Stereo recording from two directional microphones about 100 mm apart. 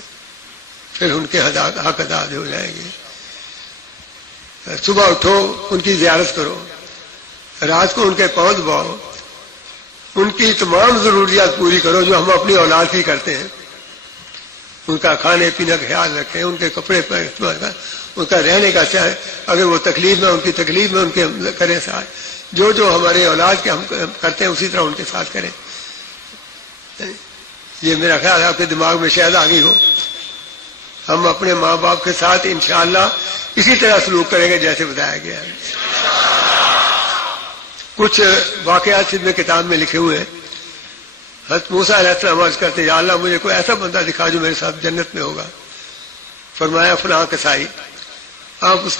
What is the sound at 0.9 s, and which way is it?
A man's voice, 30° right (ahead or behind).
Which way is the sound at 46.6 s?
30° right (ahead or behind).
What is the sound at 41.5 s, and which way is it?
A man's voice, 30° right (ahead or behind).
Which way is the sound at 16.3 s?
30° right (ahead or behind).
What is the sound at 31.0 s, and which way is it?
A man's voice, 35° right (ahead or behind).